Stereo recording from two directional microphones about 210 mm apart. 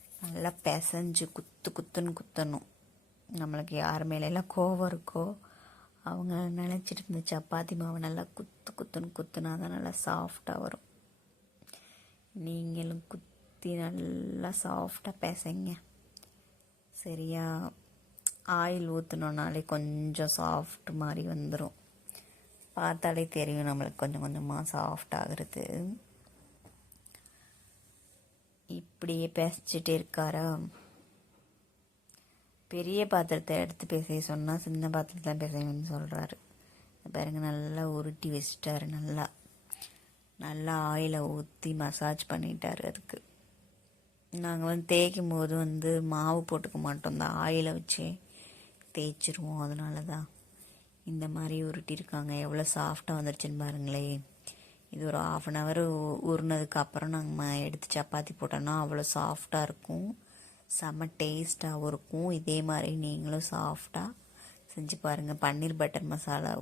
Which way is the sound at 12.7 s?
10° left (ahead or behind).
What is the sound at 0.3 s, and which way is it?
Speech, 10° left (ahead or behind).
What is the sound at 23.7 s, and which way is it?
Speech, 25° left (ahead or behind).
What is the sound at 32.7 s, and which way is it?
A woman's voice, 10° left (ahead or behind).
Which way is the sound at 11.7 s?
10° left (ahead or behind).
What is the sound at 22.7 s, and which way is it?
A woman's voice, 10° left (ahead or behind).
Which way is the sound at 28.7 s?
10° left (ahead or behind).